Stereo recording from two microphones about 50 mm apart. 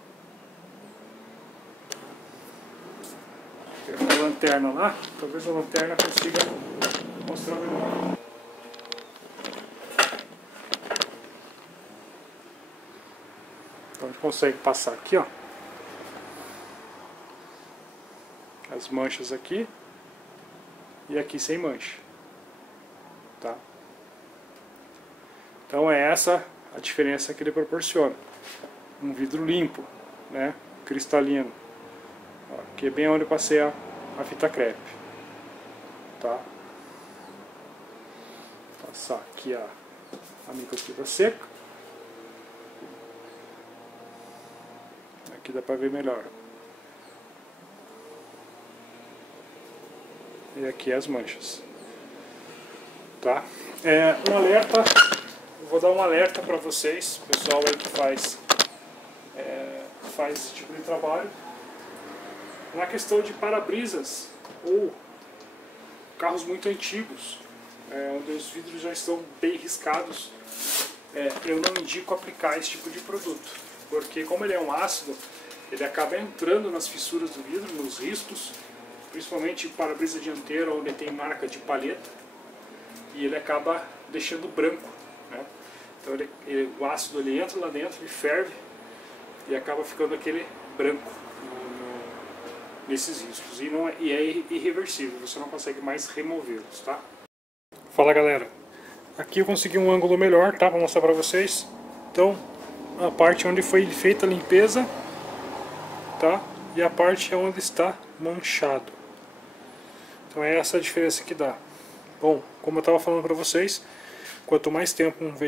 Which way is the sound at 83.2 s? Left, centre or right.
Centre.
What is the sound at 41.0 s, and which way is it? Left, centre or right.
Speech, right.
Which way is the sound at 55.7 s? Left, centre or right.
Right.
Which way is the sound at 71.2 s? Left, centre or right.
Centre.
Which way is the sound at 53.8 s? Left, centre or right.
Right.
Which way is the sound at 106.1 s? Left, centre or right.
Centre.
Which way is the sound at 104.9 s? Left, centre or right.
Right.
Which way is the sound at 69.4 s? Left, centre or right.
Centre.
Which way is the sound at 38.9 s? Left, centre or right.
Right.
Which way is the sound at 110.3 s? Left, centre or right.
Centre.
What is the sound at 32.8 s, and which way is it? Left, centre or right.
Speech, centre.